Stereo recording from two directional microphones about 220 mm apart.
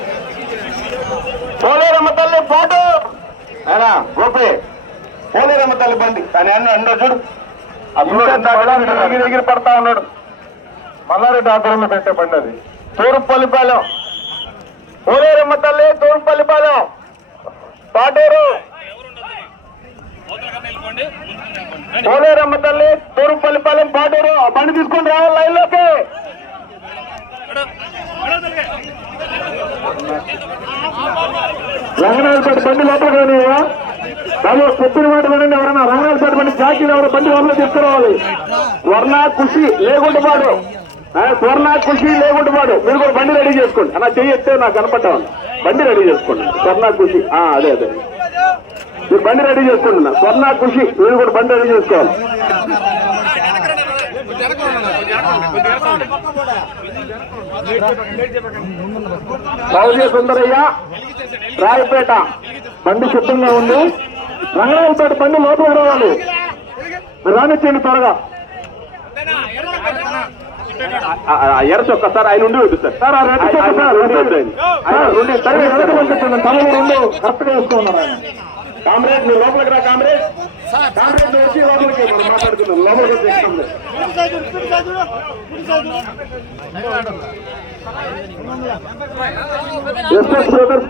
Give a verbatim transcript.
పోలేరమ్మ తల్లి ఫోటో అయినా గోపి పోలేరమ్మ తల్లి బండి కానీ అన్న అండో చూడు ఎగిరి పడతా ఉన్నాడు. మల్లారెడ్డి ఆధ్వర్యంలో పెట్టే బండి అది. తూర్పుపల్లిపాలెం పోలేరమ్మ తల్లి తూర్పుపల్లిపాలెం పాటూరు పోలేరమ్మ తల్లి తూర్పుపల్లిపాలెం పాటూరు బండి తీసుకొని రావాలి లైన్లోకి. రంగనాథపేట బండి లోపల కానీ బాబు చెప్పిన మాట వినండి. ఎవరన్నా రంగనాథపేట బండి జాకీలు ఎవరు బండి లోపల తీసుకురావాలి. స్వర్ణ ఖుషి లేకుంటుపాడు స్వర్ణ ఖుషి లేకుంటుపాడు మీరు కూడా బండి రెడీ చేసుకోండి. అలా చెయ్యిస్తే నాకు కనపడ్డాను. బండి రెడీ చేసుకోండి. స్వర్ణ ఖుషి అదే అదే మీరు బండి రెడీ చేసుకోండి. నా స్వర్ణ ఖుషి మీరు కూడా బండి రెడీ చేసుకోవాలి. సౌజీ సుందరయ్య రాయపేట బండి సిద్ధంగా ఉంది. రంగనాథపేట బండి లోపల రావాలి. మీరు రానిచ్చేయండి త్వరగా. ఎర్ర చొక్క సార్ ఆయన ఉండి వద్దు సార్ సార్ రెండు కరెక్ట్గా వేసుకున్నారు. కామ్రేడ్ నువ్వు లోపలికి రా. కామ్రేడ్ కామ్రేడ్ నువ్వు వచ్చి లోపలికి మనం మాట్లాడుతున్నాం. లోపలికి ఎస్ఎస్ బ్రదర్స్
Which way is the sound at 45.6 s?
10° right (ahead or behind).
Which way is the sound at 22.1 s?
5° right (ahead or behind).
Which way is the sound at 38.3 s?
40° right (ahead or behind).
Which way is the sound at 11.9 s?
20° left (ahead or behind).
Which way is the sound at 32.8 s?
10° right (ahead or behind).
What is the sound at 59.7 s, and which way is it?
A man's voice, 10° right (ahead or behind).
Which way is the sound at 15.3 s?
10° right (ahead or behind).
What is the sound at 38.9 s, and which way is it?
A man's voice, 10° right (ahead or behind).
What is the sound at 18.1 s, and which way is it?
A man's voice, 10° right (ahead or behind).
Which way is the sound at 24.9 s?
10° right (ahead or behind).